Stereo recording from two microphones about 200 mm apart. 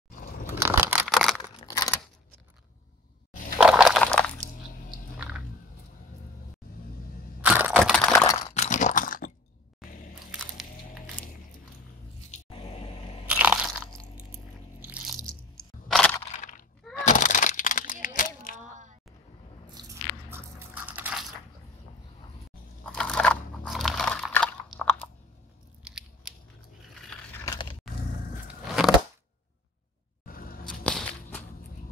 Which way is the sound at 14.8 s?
5° right (ahead or behind).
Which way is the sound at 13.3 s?
5° right (ahead or behind).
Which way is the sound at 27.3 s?
15° left (ahead or behind).